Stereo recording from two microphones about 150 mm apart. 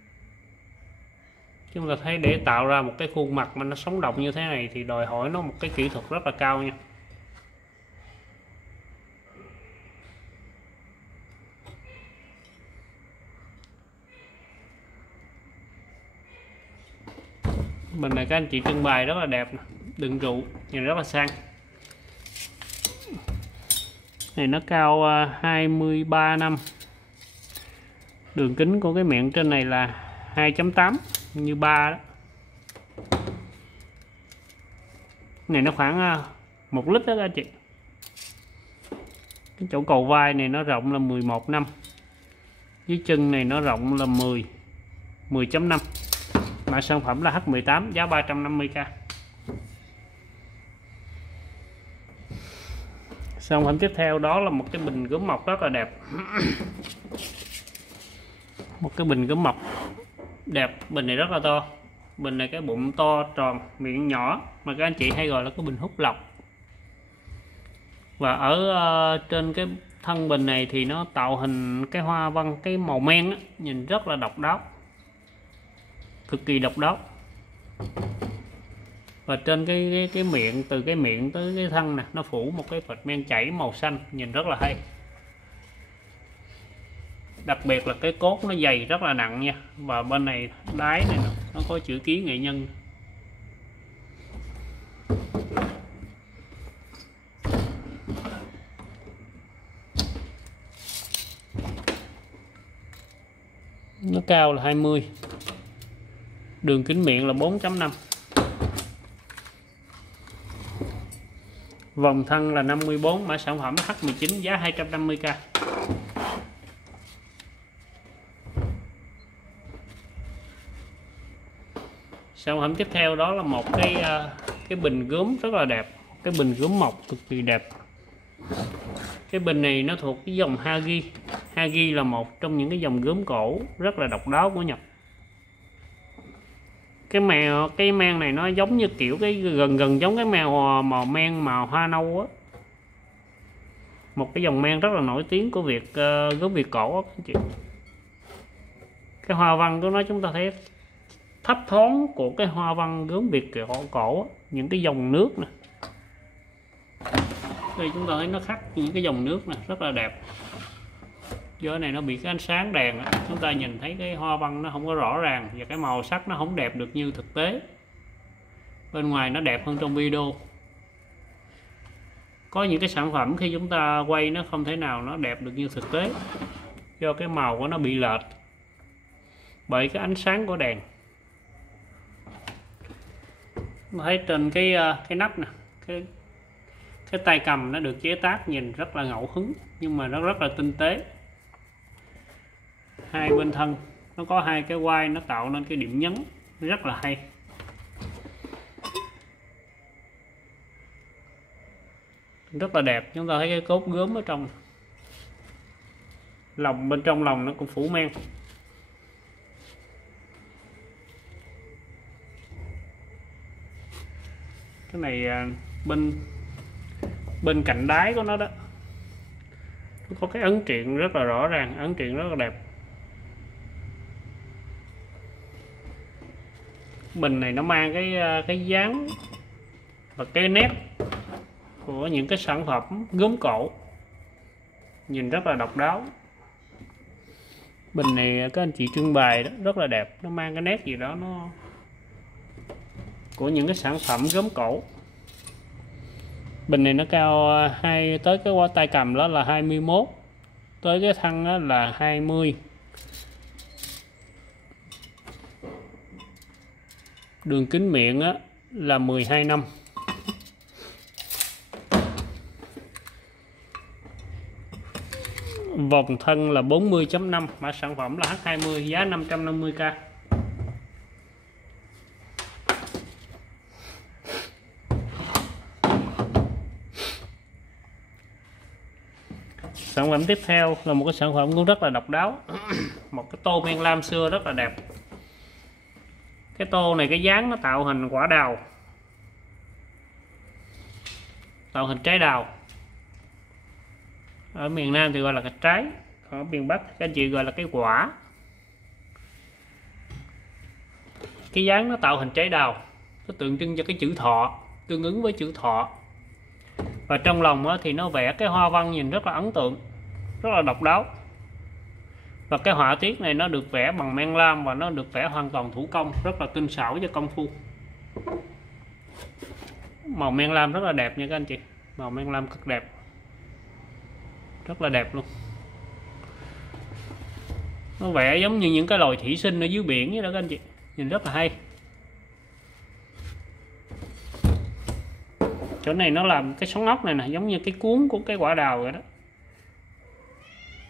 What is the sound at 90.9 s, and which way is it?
Speech, 5° left (ahead or behind).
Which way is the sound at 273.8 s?
10° right (ahead or behind).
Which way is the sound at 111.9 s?
25° left (ahead or behind).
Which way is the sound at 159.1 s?
Centre (ahead or behind).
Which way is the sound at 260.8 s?
20° left (ahead or behind).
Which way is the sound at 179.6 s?
5° left (ahead or behind).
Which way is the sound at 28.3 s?
10° left (ahead or behind).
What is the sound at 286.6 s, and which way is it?
Speech, 5° left (ahead or behind).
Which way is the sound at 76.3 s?
10° left (ahead or behind).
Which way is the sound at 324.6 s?
5° right (ahead or behind).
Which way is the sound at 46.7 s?
30° left (ahead or behind).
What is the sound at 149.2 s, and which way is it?
A woman's voice, 10° left (ahead or behind).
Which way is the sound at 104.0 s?
35° left (ahead or behind).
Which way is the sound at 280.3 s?
15° left (ahead or behind).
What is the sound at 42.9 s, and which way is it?
Speech, 5° left (ahead or behind).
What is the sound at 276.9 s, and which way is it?
Snort, 5° left (ahead or behind).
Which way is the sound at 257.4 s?
30° left (ahead or behind).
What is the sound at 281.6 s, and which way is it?
Speech, 20° left (ahead or behind).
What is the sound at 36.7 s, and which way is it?
Speech, 15° right (ahead or behind).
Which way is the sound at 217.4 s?
5° left (ahead or behind).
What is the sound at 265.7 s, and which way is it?
Speech, 50° left (ahead or behind).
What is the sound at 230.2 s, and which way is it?
Cutlery, 10° left (ahead or behind).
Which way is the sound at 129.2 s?
Centre (ahead or behind).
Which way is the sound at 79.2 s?
20° left (ahead or behind).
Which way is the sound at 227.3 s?
10° left (ahead or behind).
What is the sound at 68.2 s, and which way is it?
Speech, 5° left (ahead or behind).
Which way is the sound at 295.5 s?
Centre (ahead or behind).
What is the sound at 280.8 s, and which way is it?
A man's voice, 40° left (ahead or behind).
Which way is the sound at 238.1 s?
20° left (ahead or behind).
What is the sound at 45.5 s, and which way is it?
Speech, 10° left (ahead or behind).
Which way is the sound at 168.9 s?
Centre (ahead or behind).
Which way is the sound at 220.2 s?
Centre (ahead or behind).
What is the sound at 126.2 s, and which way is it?
Speech, 20° left (ahead or behind).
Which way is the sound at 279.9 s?
15° left (ahead or behind).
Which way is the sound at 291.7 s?
Centre (ahead or behind).